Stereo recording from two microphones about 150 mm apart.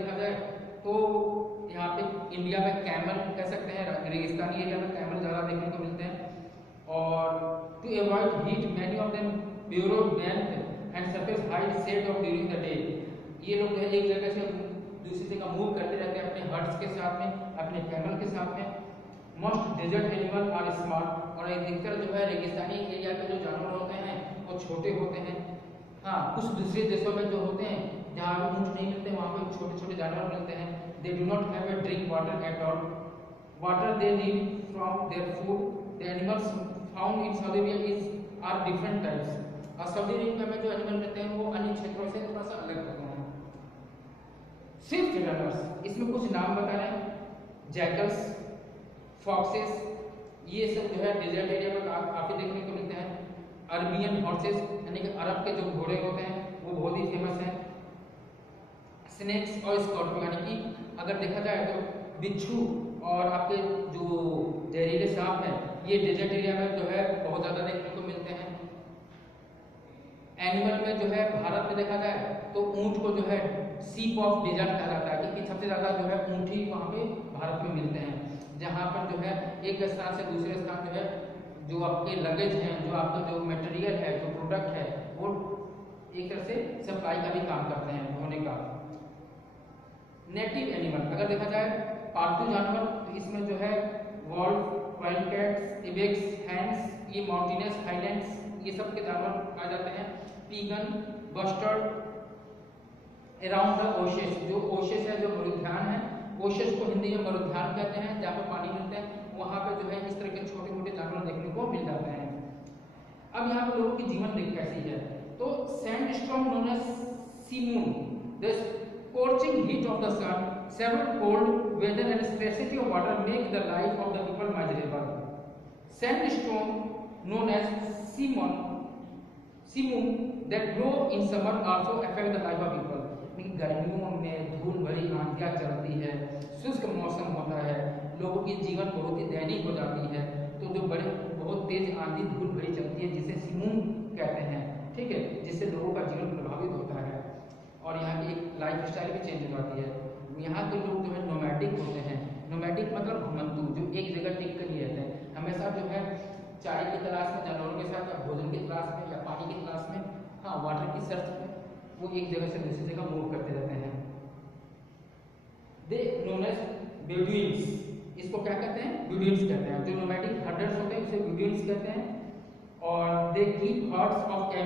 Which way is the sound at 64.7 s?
5° left (ahead or behind).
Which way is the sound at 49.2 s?
Centre (ahead or behind).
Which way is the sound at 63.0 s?
5° left (ahead or behind).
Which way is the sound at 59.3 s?
Centre (ahead or behind).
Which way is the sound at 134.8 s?
15° left (ahead or behind).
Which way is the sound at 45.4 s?
5° left (ahead or behind).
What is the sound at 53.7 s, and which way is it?
A man's voice, centre (ahead or behind).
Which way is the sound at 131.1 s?
5° left (ahead or behind).